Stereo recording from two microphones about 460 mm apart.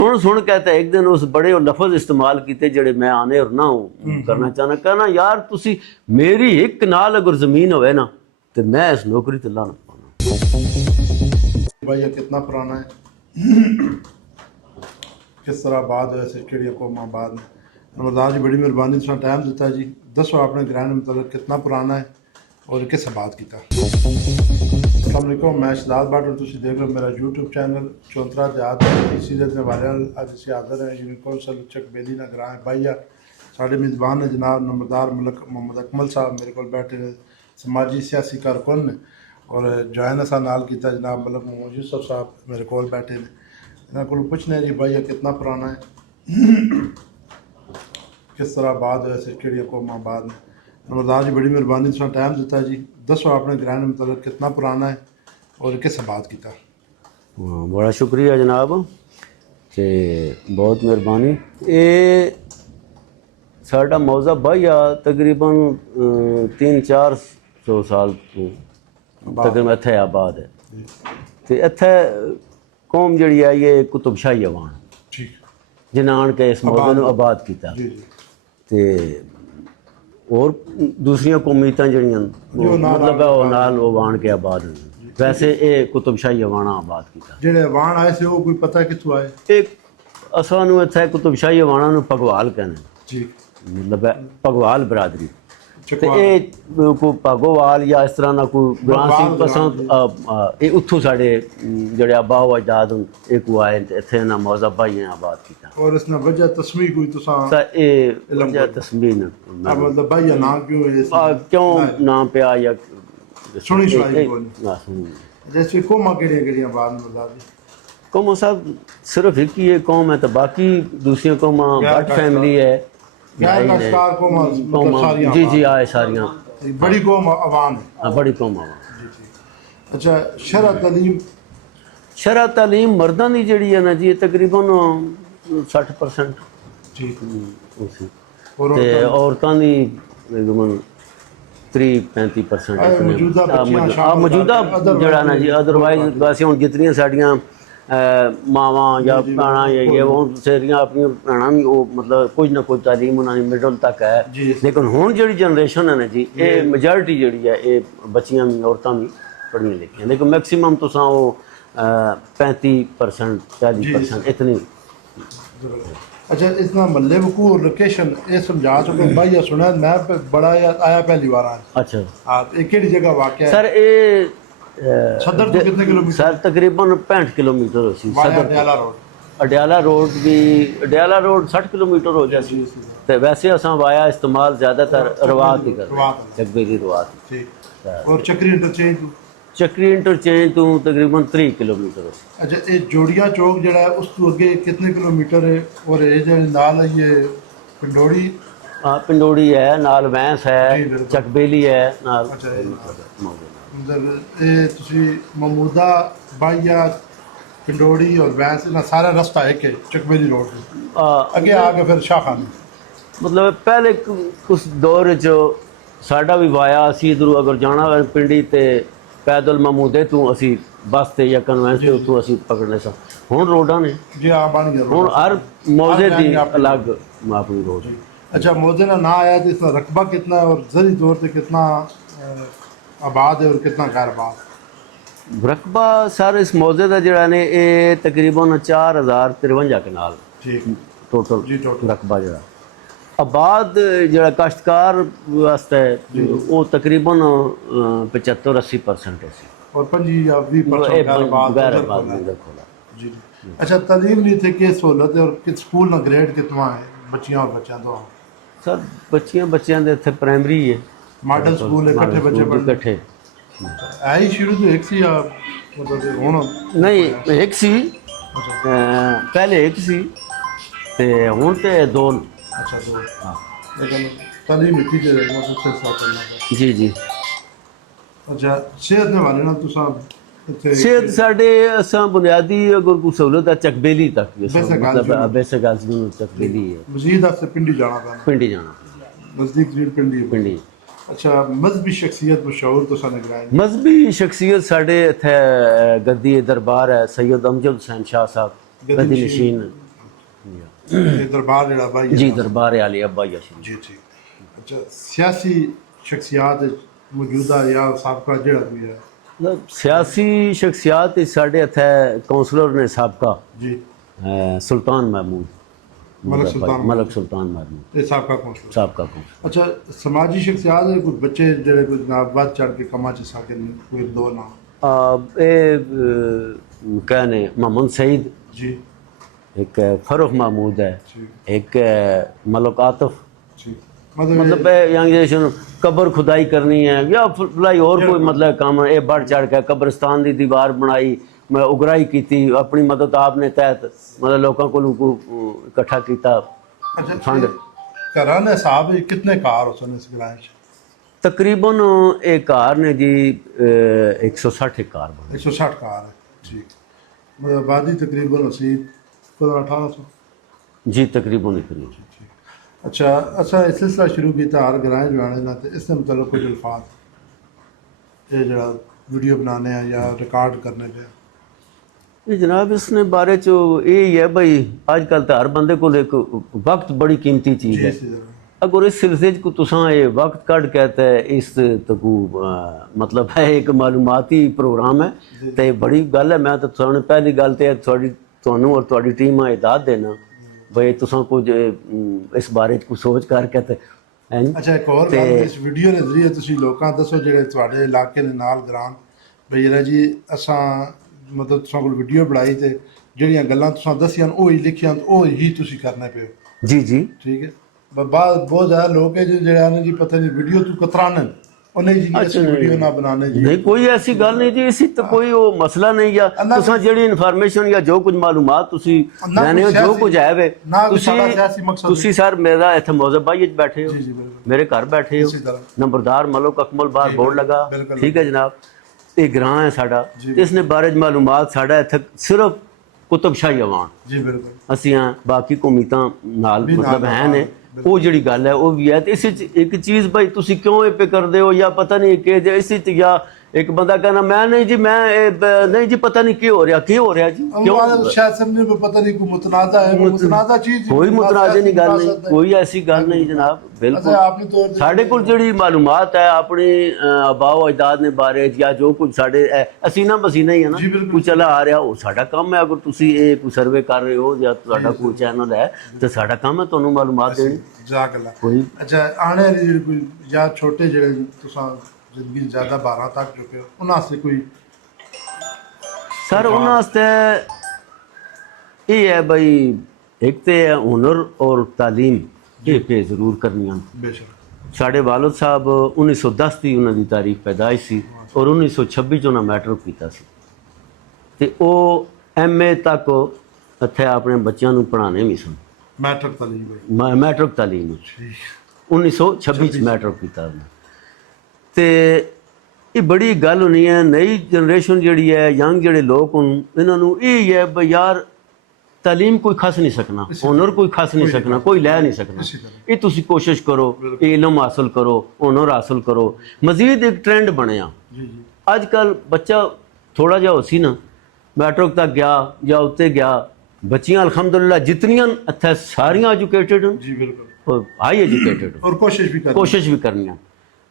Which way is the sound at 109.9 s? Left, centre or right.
Left.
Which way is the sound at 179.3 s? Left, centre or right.
Right.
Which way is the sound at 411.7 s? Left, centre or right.
Left.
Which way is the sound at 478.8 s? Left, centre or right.
Right.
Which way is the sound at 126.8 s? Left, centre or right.
Left.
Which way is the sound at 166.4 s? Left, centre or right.
Left.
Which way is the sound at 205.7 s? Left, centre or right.
Left.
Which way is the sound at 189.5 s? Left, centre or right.
Right.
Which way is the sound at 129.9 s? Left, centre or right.
Left.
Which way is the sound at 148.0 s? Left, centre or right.
Right.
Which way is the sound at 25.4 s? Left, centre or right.
Left.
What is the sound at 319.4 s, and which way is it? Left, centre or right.
Speech, left.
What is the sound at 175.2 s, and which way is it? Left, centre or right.
Speech, left.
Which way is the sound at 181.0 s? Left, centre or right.
Right.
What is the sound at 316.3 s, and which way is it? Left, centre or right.
Speech, left.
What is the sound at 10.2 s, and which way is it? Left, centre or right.
Music, centre.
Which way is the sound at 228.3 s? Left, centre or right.
Left.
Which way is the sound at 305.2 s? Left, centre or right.
Left.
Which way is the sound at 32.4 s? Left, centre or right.
Left.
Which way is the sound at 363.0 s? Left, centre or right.
Left.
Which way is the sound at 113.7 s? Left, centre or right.
Left.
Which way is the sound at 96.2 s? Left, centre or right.
Right.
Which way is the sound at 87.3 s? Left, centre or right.
Left.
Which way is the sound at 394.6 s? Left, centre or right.
Left.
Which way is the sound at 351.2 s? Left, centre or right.
Right.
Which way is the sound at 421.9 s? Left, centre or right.
Right.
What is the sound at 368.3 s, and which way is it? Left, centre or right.
Speech, left.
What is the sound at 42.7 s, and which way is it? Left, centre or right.
Speech, left.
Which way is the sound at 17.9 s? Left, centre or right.
Left.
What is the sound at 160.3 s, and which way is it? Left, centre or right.
Speech, right.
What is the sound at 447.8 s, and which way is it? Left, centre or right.
A man's voice, left.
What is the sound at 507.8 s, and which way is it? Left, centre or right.
A man's voice, right.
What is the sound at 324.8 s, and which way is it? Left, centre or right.
A man's voice, right.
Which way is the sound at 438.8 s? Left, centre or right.
Right.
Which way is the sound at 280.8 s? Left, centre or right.
Right.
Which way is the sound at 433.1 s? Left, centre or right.
Centre.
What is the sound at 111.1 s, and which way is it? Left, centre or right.
Speech, right.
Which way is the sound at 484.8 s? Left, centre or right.
Right.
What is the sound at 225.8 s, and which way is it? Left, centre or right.
A man's voice, left.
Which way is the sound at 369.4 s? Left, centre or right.
Left.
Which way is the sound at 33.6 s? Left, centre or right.
Left.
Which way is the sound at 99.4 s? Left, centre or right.
Right.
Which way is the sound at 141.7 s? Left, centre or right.
Right.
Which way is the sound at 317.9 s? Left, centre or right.
Left.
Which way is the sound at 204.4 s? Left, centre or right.
Left.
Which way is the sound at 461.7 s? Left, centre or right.
Right.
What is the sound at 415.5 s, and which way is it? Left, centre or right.
A man's voice, right.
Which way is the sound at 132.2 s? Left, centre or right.
Right.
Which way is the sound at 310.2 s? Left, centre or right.
Right.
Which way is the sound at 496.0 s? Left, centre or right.
Left.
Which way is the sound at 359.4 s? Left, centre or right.
Left.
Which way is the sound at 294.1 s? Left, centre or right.
Right.